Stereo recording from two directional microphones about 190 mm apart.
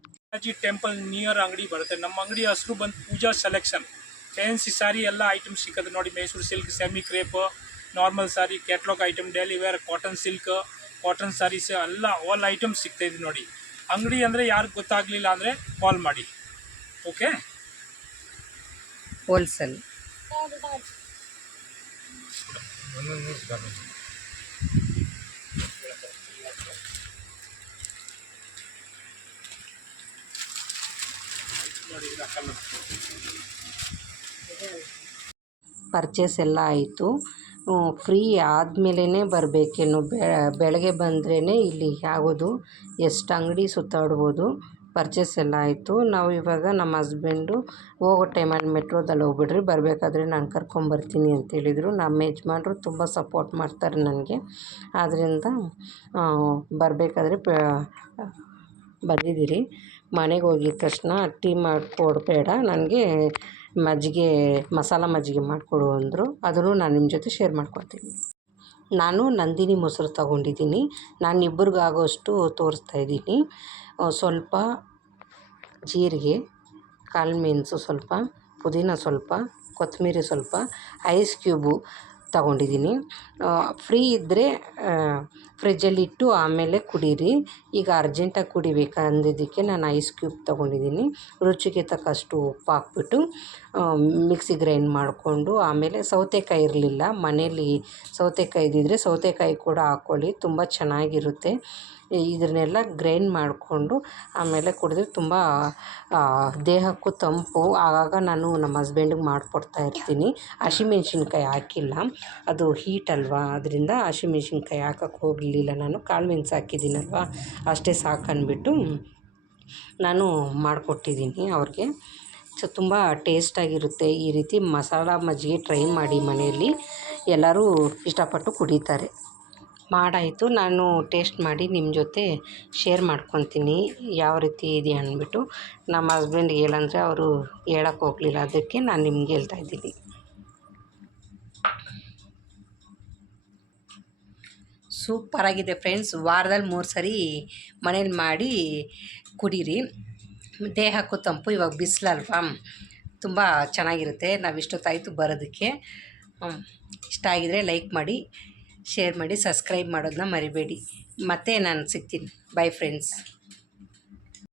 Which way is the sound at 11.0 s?
5° left (ahead or behind).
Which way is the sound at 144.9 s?
Centre (ahead or behind).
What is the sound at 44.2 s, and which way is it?
Speech, 45° right (ahead or behind).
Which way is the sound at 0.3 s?
10° left (ahead or behind).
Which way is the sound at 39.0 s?
15° right (ahead or behind).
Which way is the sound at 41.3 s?
90° right.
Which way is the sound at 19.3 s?
5° right (ahead or behind).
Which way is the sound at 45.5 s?
35° right (ahead or behind).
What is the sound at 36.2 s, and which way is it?
Speech, 35° right (ahead or behind).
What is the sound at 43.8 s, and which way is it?
Speech, 25° right (ahead or behind).